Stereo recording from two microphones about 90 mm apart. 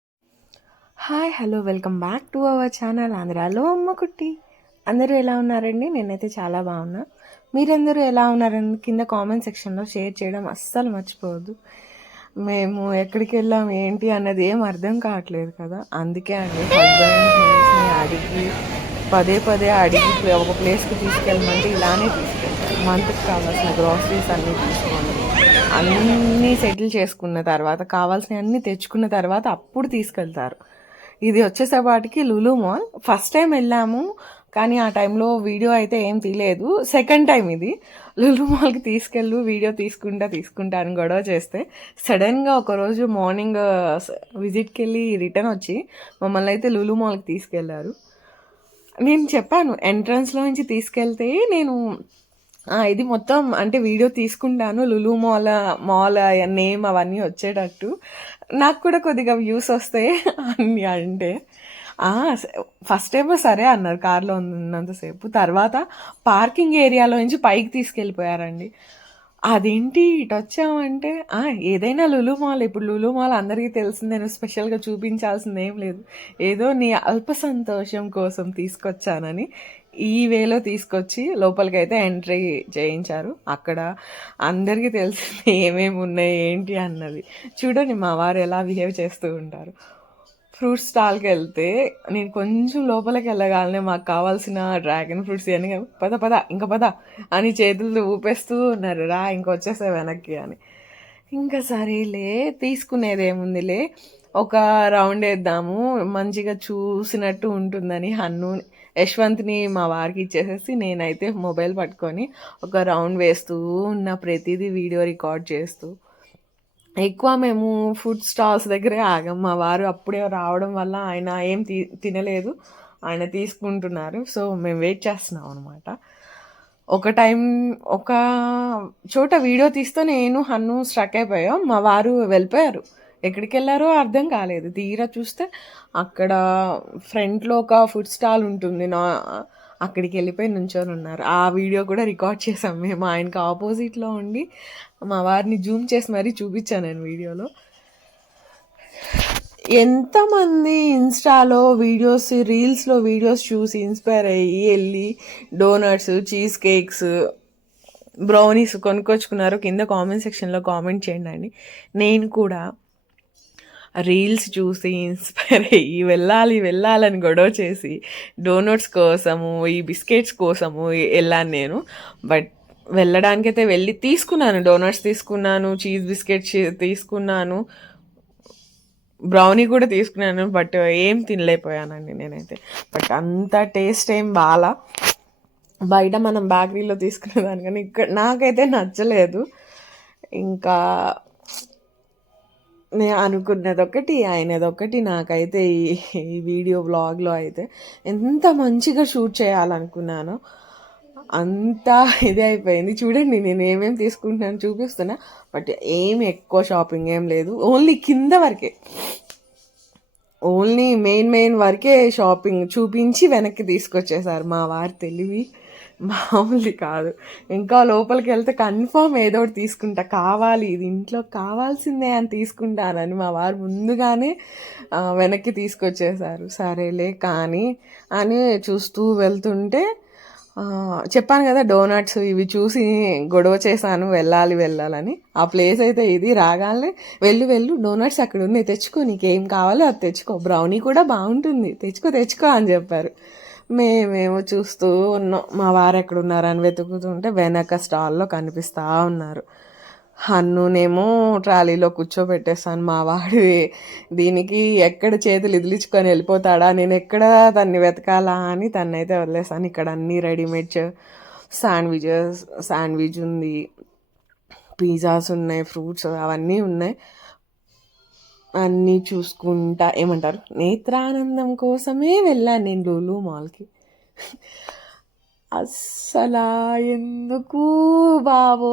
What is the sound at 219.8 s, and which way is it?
Speech, 25° right (ahead or behind).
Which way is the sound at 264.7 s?
35° right (ahead or behind).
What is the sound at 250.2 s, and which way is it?
A woman's voice, 35° right (ahead or behind).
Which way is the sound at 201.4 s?
35° right (ahead or behind).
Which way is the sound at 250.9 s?
15° right (ahead or behind).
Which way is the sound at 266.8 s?
35° right (ahead or behind).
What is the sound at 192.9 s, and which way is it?
A woman's voice, 40° right (ahead or behind).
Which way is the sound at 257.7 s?
30° right (ahead or behind).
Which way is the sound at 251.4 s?
35° right (ahead or behind).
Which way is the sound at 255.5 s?
50° right (ahead or behind).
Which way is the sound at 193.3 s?
30° right (ahead or behind).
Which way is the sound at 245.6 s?
60° right (ahead or behind).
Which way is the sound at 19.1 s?
25° right (ahead or behind).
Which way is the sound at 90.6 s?
20° right (ahead or behind).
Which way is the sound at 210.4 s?
35° right (ahead or behind).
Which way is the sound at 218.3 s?
30° right (ahead or behind).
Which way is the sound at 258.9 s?
25° right (ahead or behind).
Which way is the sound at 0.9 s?
40° right (ahead or behind).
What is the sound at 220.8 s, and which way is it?
Speech, 40° right (ahead or behind).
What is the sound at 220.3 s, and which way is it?
Speech, 20° right (ahead or behind).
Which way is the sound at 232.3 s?
30° right (ahead or behind).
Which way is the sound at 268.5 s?
80° right.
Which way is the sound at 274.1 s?
50° right (ahead or behind).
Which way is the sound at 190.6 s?
20° right (ahead or behind).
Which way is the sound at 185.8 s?
25° right (ahead or behind).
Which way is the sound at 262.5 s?
30° right (ahead or behind).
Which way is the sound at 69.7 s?
15° right (ahead or behind).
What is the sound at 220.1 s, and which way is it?
Speech, 35° right (ahead or behind).